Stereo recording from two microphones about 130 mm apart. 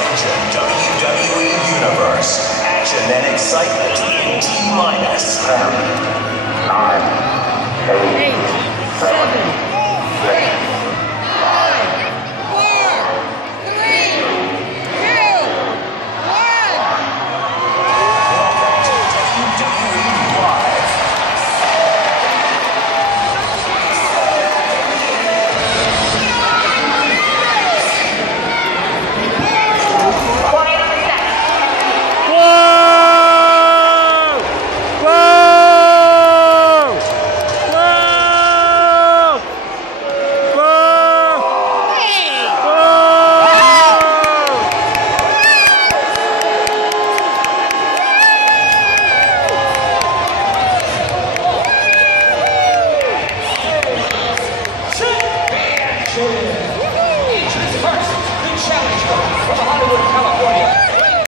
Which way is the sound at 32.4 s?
30° right (ahead or behind).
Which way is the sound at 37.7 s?
35° right (ahead or behind).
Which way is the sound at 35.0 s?
25° right (ahead or behind).